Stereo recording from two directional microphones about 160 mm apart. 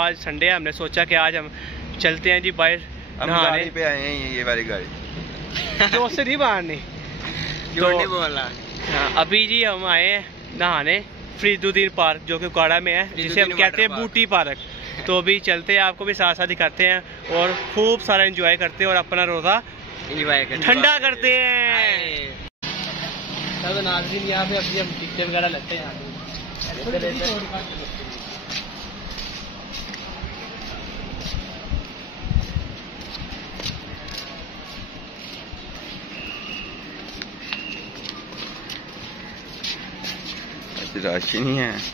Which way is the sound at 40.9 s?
20° left (ahead or behind).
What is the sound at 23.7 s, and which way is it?
Speech, 30° left (ahead or behind).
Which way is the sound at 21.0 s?
15° right (ahead or behind).